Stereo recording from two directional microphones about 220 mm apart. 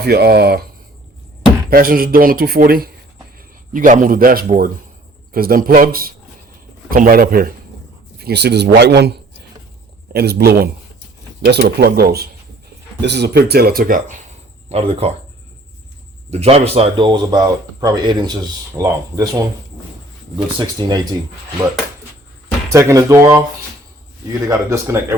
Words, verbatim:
your uh, passenger door on the two forty, you gotta move the dashboard because them plugs come right up here. You can see this white one and this blue one. That's where the plug goes. This is a pigtail I took out out of the car. The driver's side door was about probably eight inches long. This one, good sixteen, eighteen. But taking the door off, you either got to disconnect everything.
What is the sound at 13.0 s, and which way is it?
A man's voice, 50° right (ahead or behind).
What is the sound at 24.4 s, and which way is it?
Speech, 15° right (ahead or behind).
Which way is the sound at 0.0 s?
45° right (ahead or behind).